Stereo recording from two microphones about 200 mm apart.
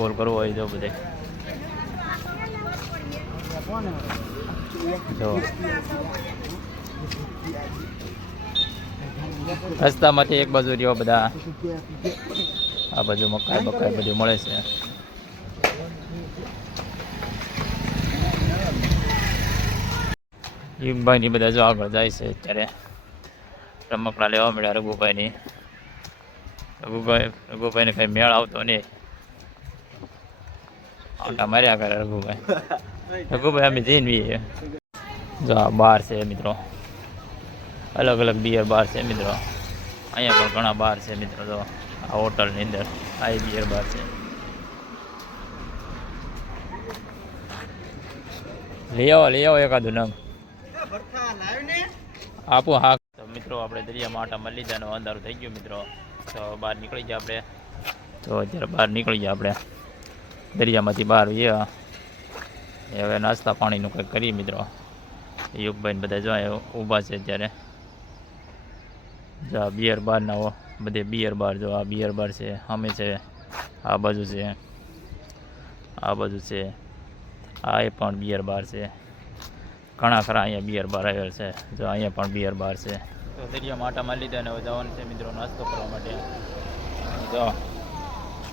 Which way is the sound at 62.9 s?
15° left (ahead or behind).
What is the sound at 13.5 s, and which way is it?
Speech, 15° left (ahead or behind).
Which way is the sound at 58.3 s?
10° left (ahead or behind).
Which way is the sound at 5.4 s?
60° left (ahead or behind).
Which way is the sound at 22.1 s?
20° left (ahead or behind).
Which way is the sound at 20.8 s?
15° left (ahead or behind).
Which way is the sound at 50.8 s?
40° left (ahead or behind).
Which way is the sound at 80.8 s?
15° left (ahead or behind).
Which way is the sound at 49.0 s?
25° left (ahead or behind).